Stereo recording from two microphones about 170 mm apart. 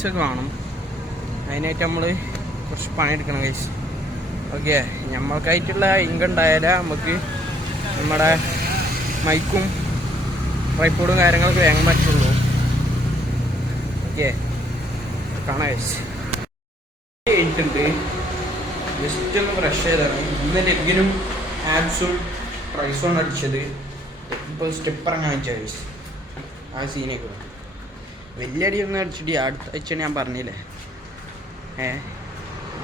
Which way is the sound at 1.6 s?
15° right (ahead or behind).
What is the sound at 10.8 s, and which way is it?
Speech, 15° right (ahead or behind).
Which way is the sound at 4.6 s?
15° right (ahead or behind).